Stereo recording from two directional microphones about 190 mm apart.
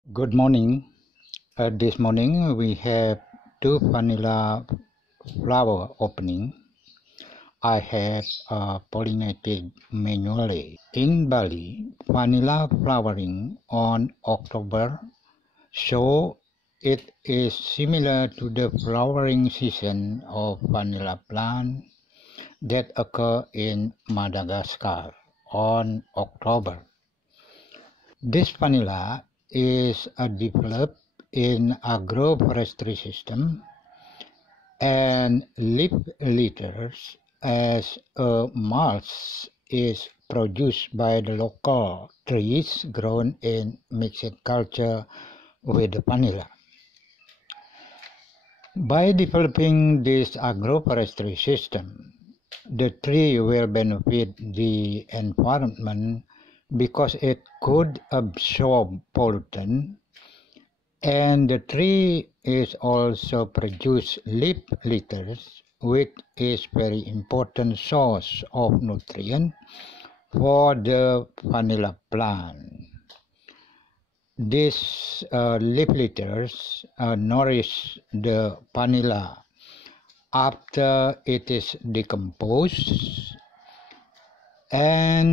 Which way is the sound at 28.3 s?
45° left (ahead or behind).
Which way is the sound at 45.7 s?
40° left (ahead or behind).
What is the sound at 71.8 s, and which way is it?
Speech, 45° left (ahead or behind).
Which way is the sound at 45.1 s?
45° left (ahead or behind).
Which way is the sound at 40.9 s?
20° left (ahead or behind).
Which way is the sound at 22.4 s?
45° left (ahead or behind).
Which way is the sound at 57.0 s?
45° left (ahead or behind).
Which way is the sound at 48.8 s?
40° left (ahead or behind).